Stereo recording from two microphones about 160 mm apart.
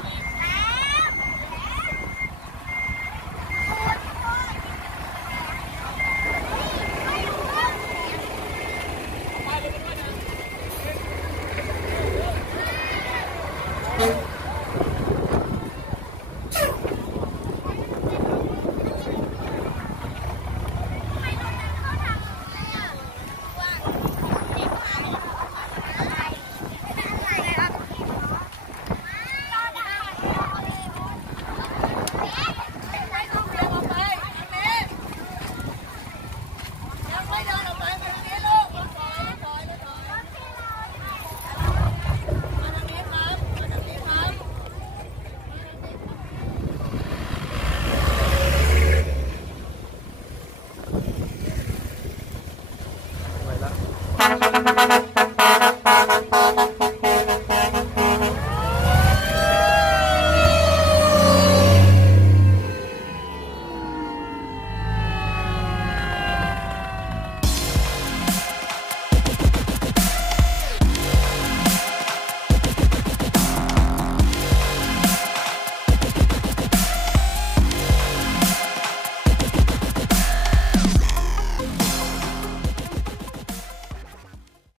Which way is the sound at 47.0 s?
Centre (ahead or behind).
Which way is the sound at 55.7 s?
15° right (ahead or behind).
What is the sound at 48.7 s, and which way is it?
Vehicle, 60° right (ahead or behind).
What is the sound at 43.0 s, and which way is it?
Vehicle, 40° right (ahead or behind).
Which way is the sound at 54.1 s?
Centre (ahead or behind).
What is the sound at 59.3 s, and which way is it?
Siren, 5° left (ahead or behind).